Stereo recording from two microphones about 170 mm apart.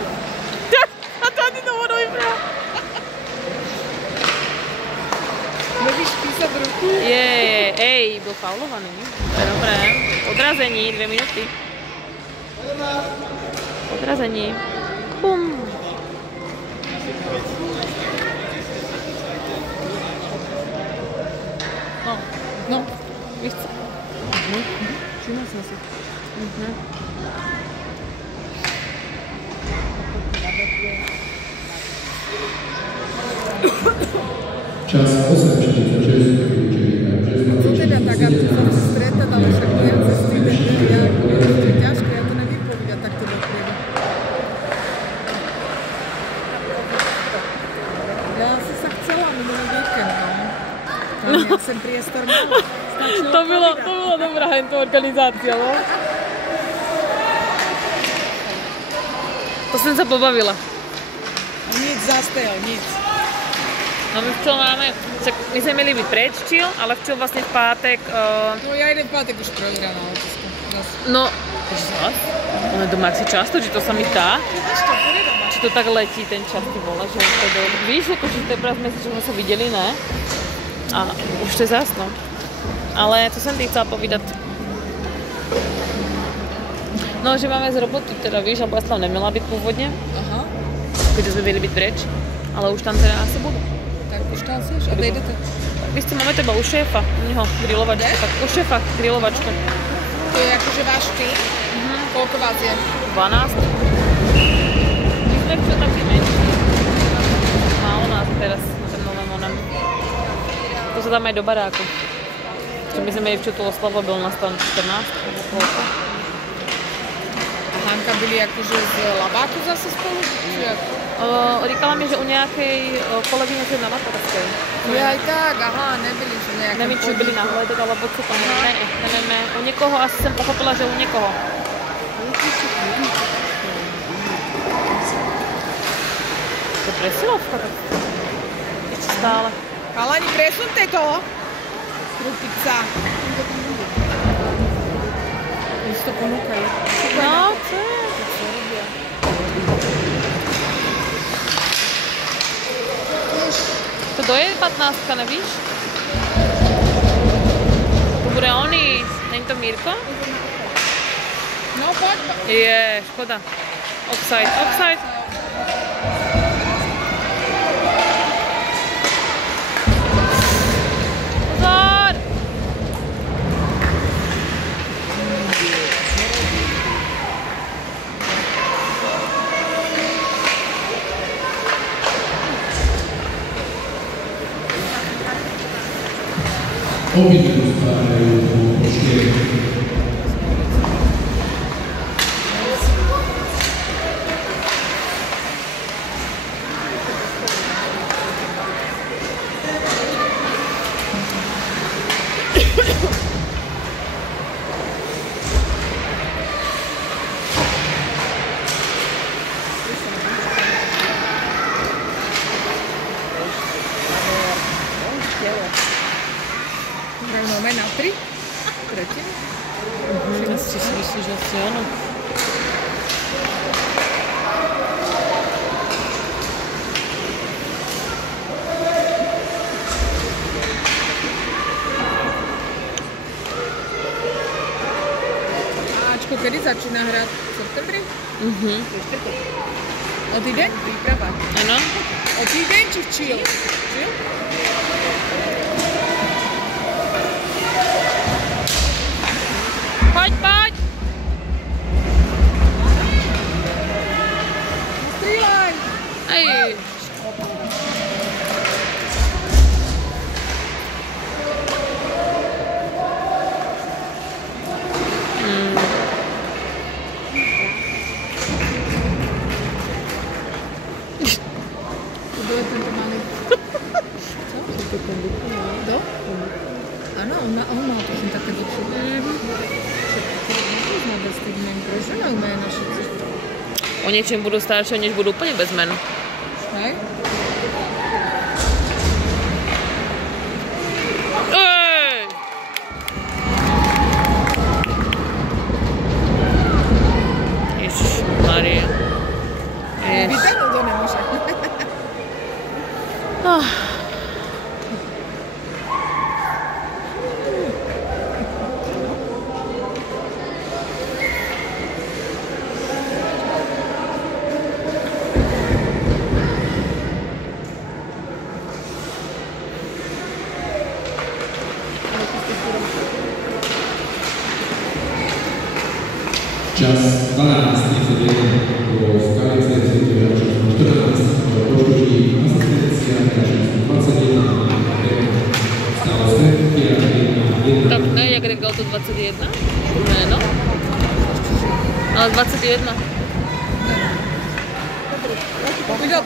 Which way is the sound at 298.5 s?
30° left (ahead or behind).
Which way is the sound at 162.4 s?
15° left (ahead or behind).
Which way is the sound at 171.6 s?
10° right (ahead or behind).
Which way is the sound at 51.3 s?
35° left (ahead or behind).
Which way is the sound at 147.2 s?
20° right (ahead or behind).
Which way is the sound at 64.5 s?
5° left (ahead or behind).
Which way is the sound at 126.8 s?
15° right (ahead or behind).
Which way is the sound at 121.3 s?
10° right (ahead or behind).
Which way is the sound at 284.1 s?
40° left (ahead or behind).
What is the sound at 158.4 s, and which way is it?
Speech, 10° left (ahead or behind).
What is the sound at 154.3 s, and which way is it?
Speech, 10° right (ahead or behind).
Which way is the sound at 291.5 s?
35° left (ahead or behind).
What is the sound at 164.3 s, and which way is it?
Speech, 15° left (ahead or behind).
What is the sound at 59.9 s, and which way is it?
Speech, 25° left (ahead or behind).